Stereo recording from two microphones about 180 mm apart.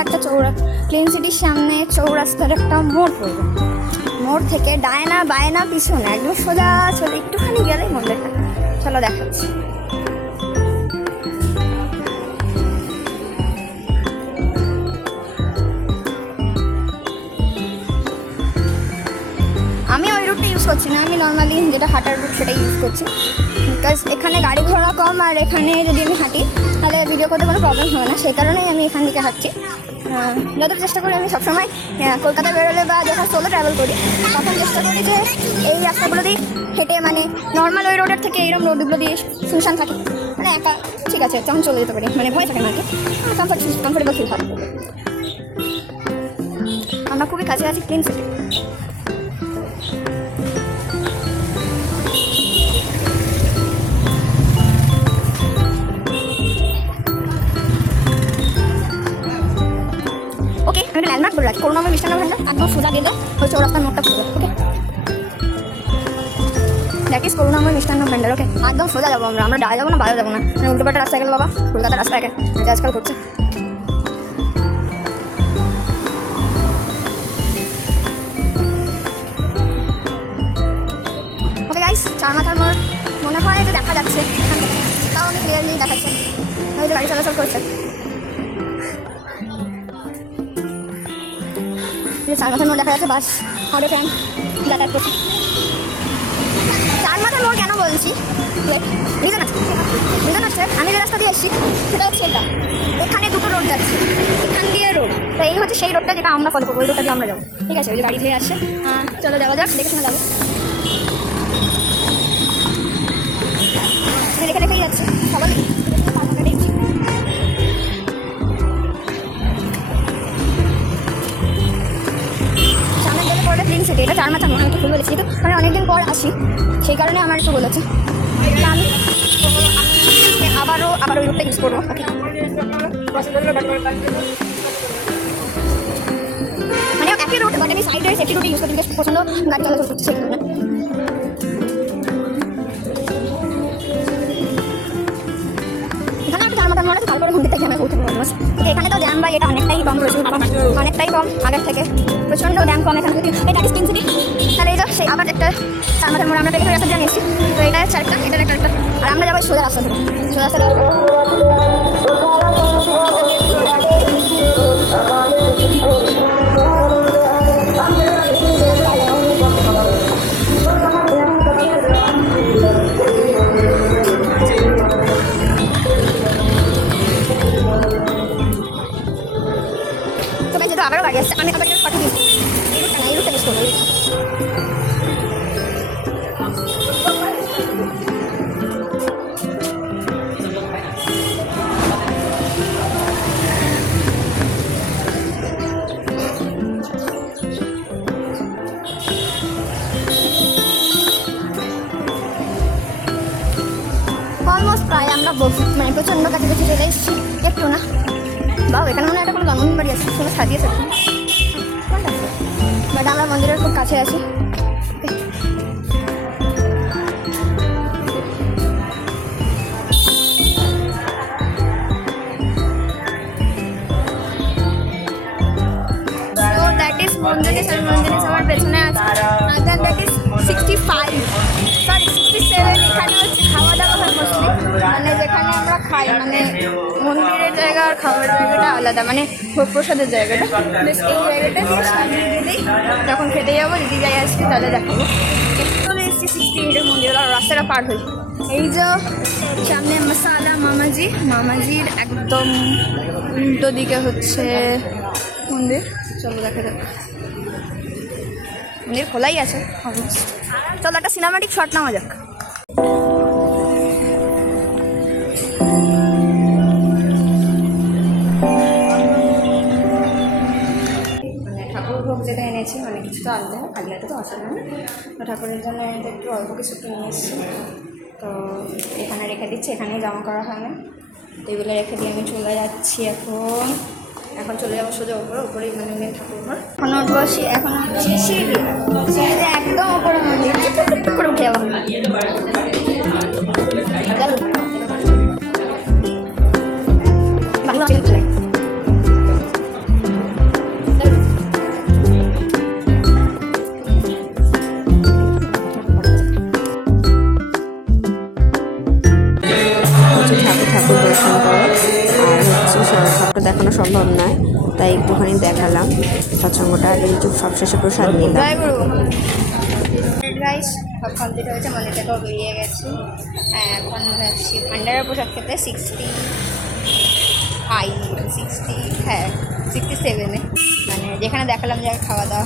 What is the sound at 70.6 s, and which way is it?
Speech, 15° right (ahead or behind).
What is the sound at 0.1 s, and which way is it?
Speech, 25° right (ahead or behind).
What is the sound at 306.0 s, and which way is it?
Music, centre (ahead or behind).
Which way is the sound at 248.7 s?
20° right (ahead or behind).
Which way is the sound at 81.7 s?
15° right (ahead or behind).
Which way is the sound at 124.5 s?
30° right (ahead or behind).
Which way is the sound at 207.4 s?
20° right (ahead or behind).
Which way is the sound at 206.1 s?
20° right (ahead or behind).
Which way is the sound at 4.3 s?
15° right (ahead or behind).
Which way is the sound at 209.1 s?
25° right (ahead or behind).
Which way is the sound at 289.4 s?
10° right (ahead or behind).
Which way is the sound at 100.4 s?
15° right (ahead or behind).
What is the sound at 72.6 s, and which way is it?
Speech, 15° right (ahead or behind).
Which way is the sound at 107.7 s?
35° right (ahead or behind).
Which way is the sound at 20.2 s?
10° left (ahead or behind).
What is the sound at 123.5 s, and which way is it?
Music, 10° right (ahead or behind).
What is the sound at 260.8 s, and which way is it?
Speech, 10° right (ahead or behind).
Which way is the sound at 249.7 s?
65° right (ahead or behind).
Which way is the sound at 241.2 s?
15° right (ahead or behind).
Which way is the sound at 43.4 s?
25° right (ahead or behind).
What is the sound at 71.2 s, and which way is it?
Speech, 15° right (ahead or behind).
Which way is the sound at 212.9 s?
20° right (ahead or behind).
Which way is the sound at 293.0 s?
Centre (ahead or behind).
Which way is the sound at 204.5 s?
15° right (ahead or behind).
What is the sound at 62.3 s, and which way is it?
Speech, 25° right (ahead or behind).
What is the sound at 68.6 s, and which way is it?
Speech, 20° right (ahead or behind).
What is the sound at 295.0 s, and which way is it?
Music, centre (ahead or behind).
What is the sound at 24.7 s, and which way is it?
A woman's voice, 25° right (ahead or behind).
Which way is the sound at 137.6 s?
30° right (ahead or behind).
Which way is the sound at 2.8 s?
Centre (ahead or behind).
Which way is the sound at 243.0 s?
Centre (ahead or behind).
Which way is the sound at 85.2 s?
20° right (ahead or behind).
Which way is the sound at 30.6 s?
25° right (ahead or behind).